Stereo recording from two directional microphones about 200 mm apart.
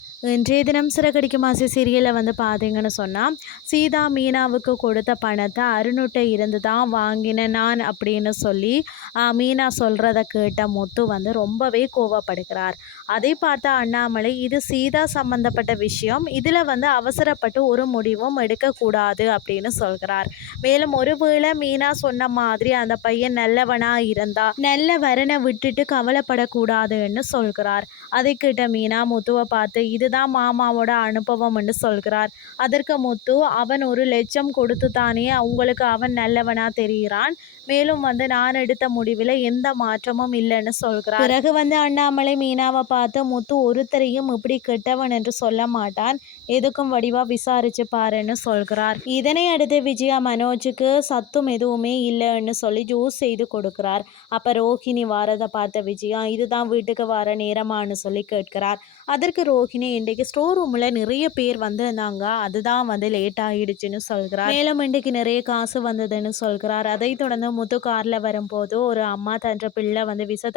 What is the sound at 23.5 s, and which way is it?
Speech, 60° left (ahead or behind).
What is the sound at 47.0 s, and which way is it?
A woman's voice, 35° left (ahead or behind).